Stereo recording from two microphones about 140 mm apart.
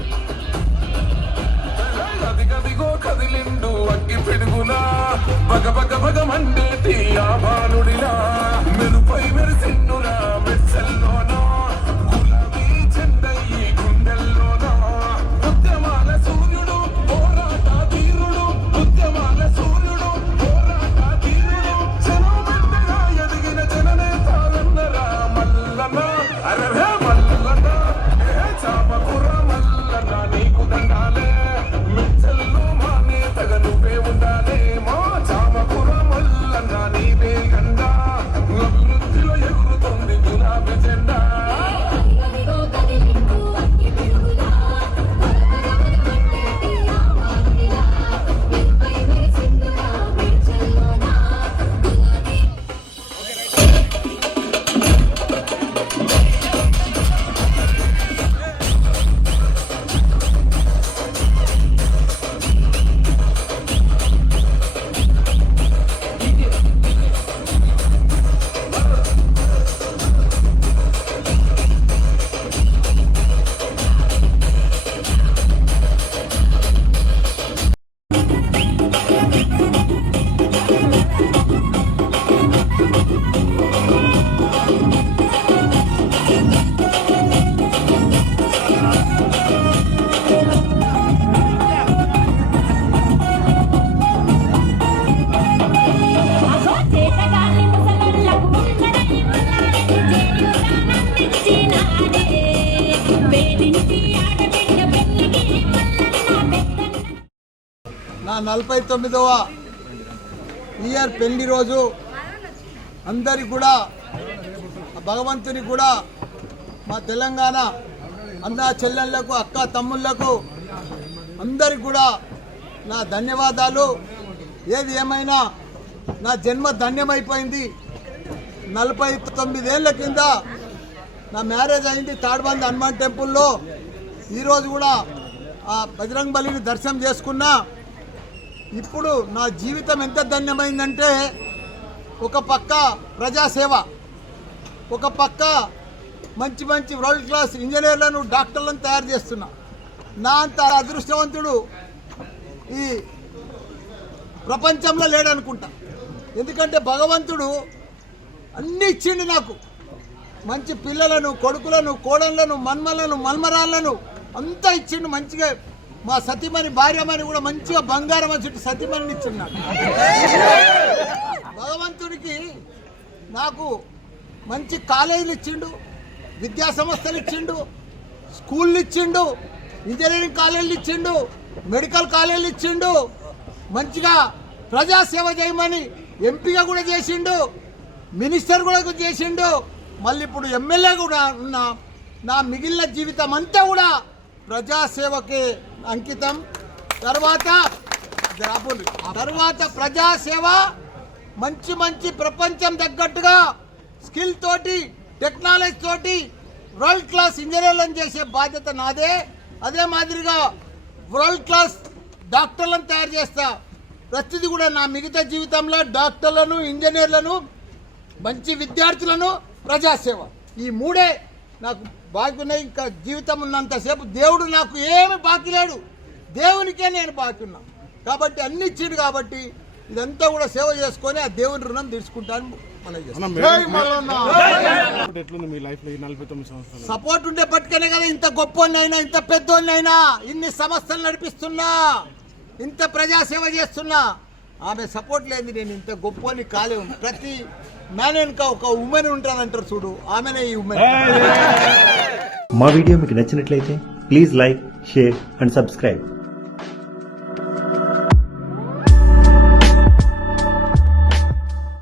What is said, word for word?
నా నలభై తొమ్మిదవ ఇయర్ పెళ్లి రోజు అందరికి కూడా భగవంతుని కూడా మా తెలంగాణ అన్న చెల్లెళ్లకు అక్క తమ్ముళ్లకు అందరికి కూడా నా ధన్యవాదాలు. ఏది ఏమైనా నా జన్మ ధన్యమైపోయింది. నలభై తొమ్మిదేళ్ల కింద నా మ్యారేజ్ అయింది తాడ్బంద్ హనుమాన్ టెంపుల్లో. ఈరోజు కూడా ఆ బజరంగ్ బలిని దర్శనం చేసుకున్నా. ఇప్పుడు నా జీవితం ఎంత ధన్యమైందంటే ఒక పక్క ప్రజాసేవ, ఒక పక్క మంచి మంచి వరల్డ్ క్లాస్ ఇంజనీర్లను డాక్టర్లను తయారు చేస్తున్నా. నా అంత అదృష్టవంతుడు ఈ ప్రపంచంలో లేడనుకుంటా. ఎందుకంటే భగవంతుడు అన్నీ ఇచ్చిండు నాకు. మంచి పిల్లలను, కొడుకులను, కోడళ్లను, మన్మలను, మన్మరాళ్లను అంతా ఇచ్చిండు. మంచిగా మా సతీమణి భార్యమని కూడా మంచిగా బంగారం చుట్టూ సతీమణిని ఇచ్చున్నాడు భగవంతుడికి. నాకు మంచి కాలేజీలు ఇచ్చిండు, విద్యా సంస్థలు ఇచ్చిండు, స్కూళ్ళు ఇచ్చిండు, ఇంజనీరింగ్ కాలేజీలు ఇచ్చిండు, మెడికల్ కాలేజీలు ఇచ్చిండు. మంచిగా ప్రజాసేవ చేయమని ఎంపీగా కూడా చేసిండు, మినిస్టర్ కూడా చేసిండు. మళ్ళీ ఇప్పుడు ఎమ్మెల్యే కూడా ఉన్నా. నా మిగిలిన జీవితం అంతా కూడా ప్రజాసేవకే అంకితం. తర్వాత తర్వాత ప్రజాసేవ మంచి మంచి ప్రపంచం తగ్గట్టుగా స్కిల్ తోటి, టెక్నాలజీ తోటి వరల్డ్ క్లాస్ ఇంజనీర్లను చేసే బాధ్యత నాదే. అదే మాదిరిగా వరల్డ్ క్లాస్ డాక్టర్లను తయారు చేస్తా. ప్రతిదీ కూడా నా మిగతా జీవితంలో డాక్టర్లను, ఇంజనీర్లను, మంచి విద్యార్థులను, ప్రజాసేవ, ఈ మూడే నాకు బాగున్నాయి. ఇంకా జీవితం ఉన్నంతసేపు దేవుడు నాకు ఏమి బాకీ లేడు, దేవునికే నేను బాకీ ఉన్నా. కాబట్టి అన్ని ఇచ్చిండు. కాబట్టి ఇదంతా కూడా సేవ చేసుకొని ఆ దేవుని రుణం తీర్చుకుంటాను. సపోర్ట్ ఉంటే పట్టుకనే కదా ఇంత గొప్పనైనా, ఇంత పెద్దోన్నైనా, ఇన్ని సంస్థలు నడిపిస్తున్నా, ఇంత ప్రజాసేవ చేస్తున్నా. ఆమె సపోర్ట్ లేదు నేను ఇంత గొప్పని కాలేము. ప్రతి మ్యాన్ వెనుక ఒక ఉమెన్ ఉంటుందంటారు చూడు, ఆమెనే ఈ ఉమెన్. మా వీడియో మీకు నచ్చినట్లయితే please like, share and subscribe.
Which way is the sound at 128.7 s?
25° left (ahead or behind).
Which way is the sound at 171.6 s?
30° left (ahead or behind).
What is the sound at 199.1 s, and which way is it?
A man's voice, 30° left (ahead or behind).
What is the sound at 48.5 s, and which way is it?
Music, 30° left (ahead or behind).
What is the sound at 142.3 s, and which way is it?
A man's voice, 25° left (ahead or behind).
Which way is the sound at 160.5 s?
30° left (ahead or behind).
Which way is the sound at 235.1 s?
50° left (ahead or behind).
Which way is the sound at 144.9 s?
25° left (ahead or behind).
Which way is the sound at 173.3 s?
30° left (ahead or behind).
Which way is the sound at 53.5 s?
35° left (ahead or behind).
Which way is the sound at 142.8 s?
25° left (ahead or behind).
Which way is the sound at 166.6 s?
25° left (ahead or behind).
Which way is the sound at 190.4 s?
25° left (ahead or behind).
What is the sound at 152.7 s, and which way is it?
A man's voice, 30° left (ahead or behind).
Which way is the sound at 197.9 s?
15° right (ahead or behind).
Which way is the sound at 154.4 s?
25° left (ahead or behind).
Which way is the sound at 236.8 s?
30° left (ahead or behind).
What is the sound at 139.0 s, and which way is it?
A man's voice, 30° left (ahead or behind).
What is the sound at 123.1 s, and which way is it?
A man's voice, 35° left (ahead or behind).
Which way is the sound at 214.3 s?
35° left (ahead or behind).